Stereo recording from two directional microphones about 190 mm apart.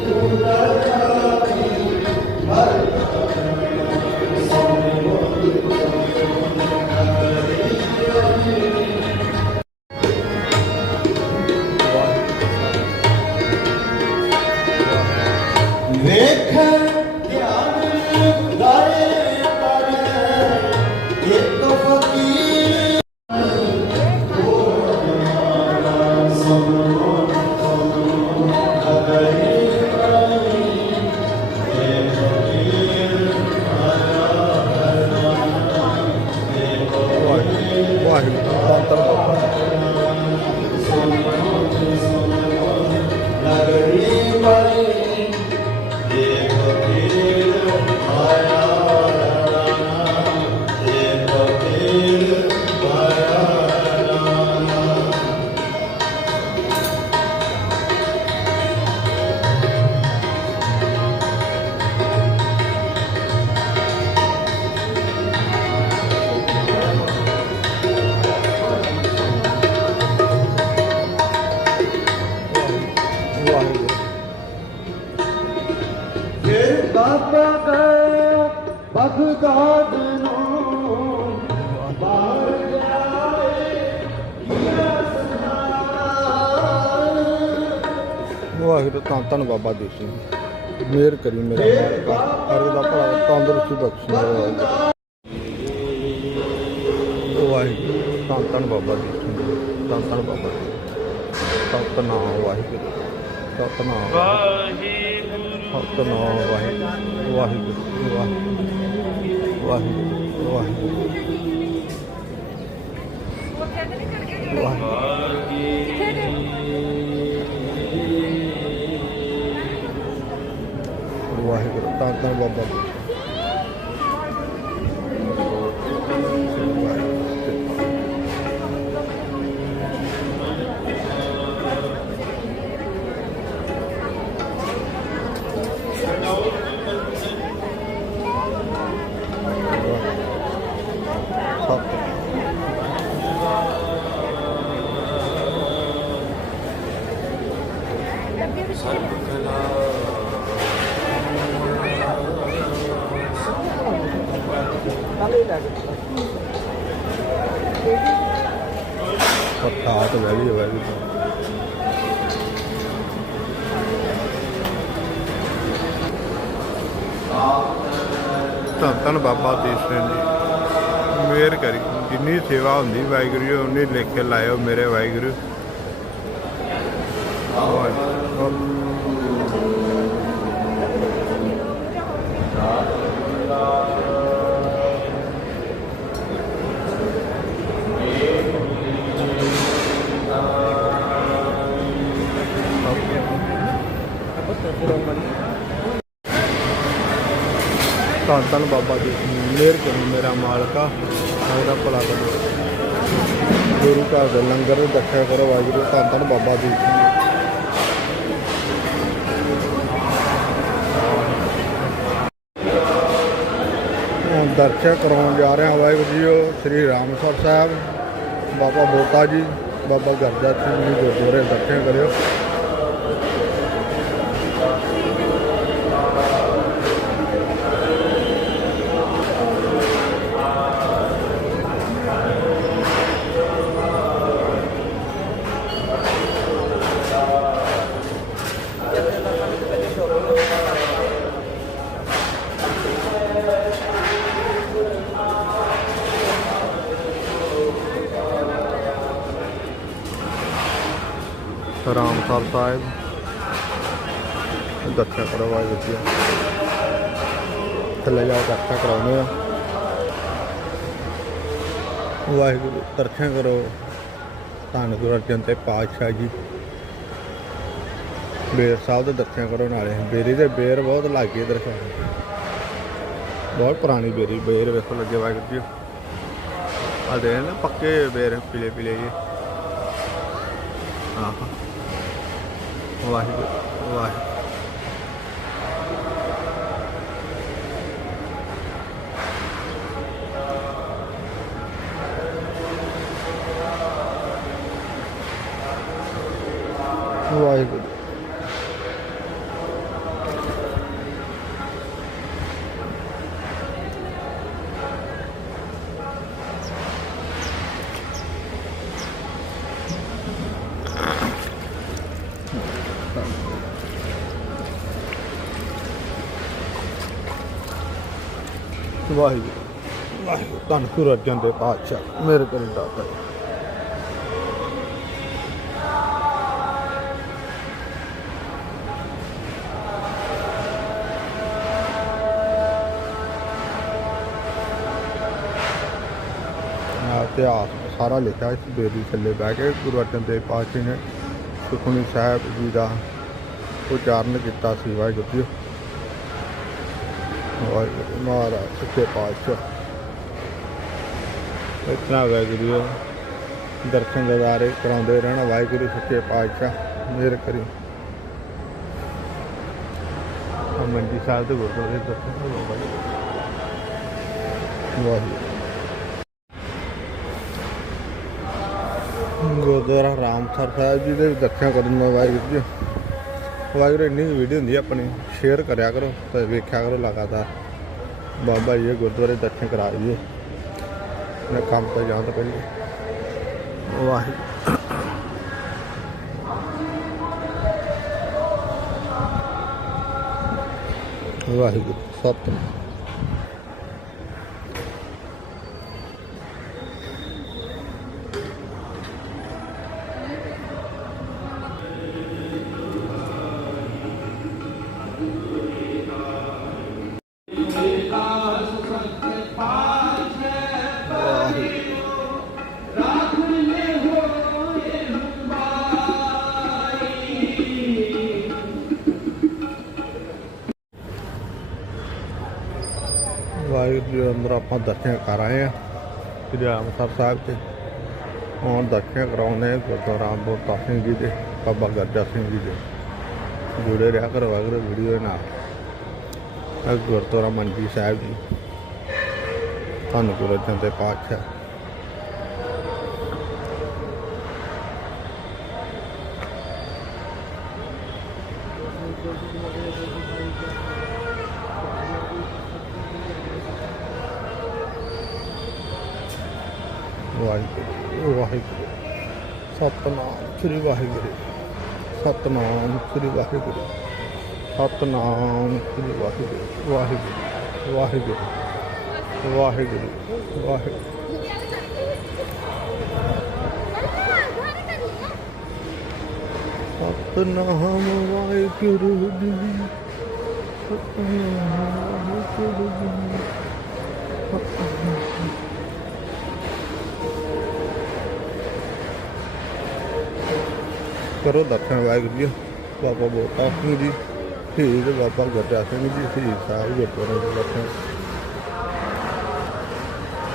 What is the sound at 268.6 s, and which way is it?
Speech, 55° right (ahead or behind).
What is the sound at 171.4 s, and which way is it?
A man's voice, 5° left (ahead or behind).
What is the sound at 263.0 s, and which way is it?
Speech, 75° right (ahead or behind).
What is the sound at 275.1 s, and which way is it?
Speech, 5° right (ahead or behind).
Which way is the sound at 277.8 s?
Centre (ahead or behind).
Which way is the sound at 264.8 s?
65° right (ahead or behind).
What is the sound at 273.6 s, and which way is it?
Speech, 50° right (ahead or behind).